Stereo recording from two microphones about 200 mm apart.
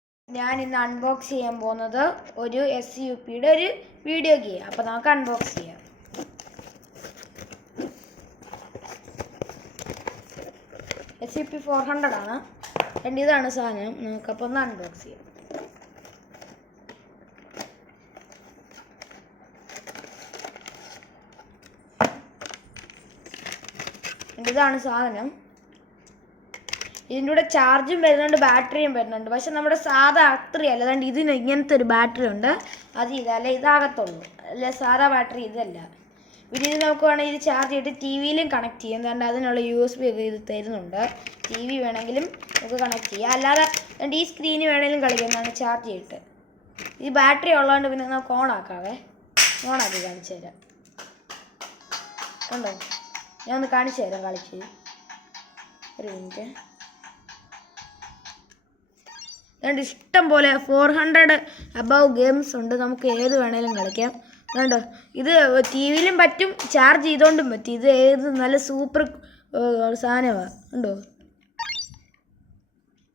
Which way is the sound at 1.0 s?
30° left (ahead or behind).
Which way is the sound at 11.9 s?
Centre (ahead or behind).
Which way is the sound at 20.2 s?
55° left (ahead or behind).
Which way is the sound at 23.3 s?
50° left (ahead or behind).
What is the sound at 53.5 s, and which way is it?
A woman's voice, centre (ahead or behind).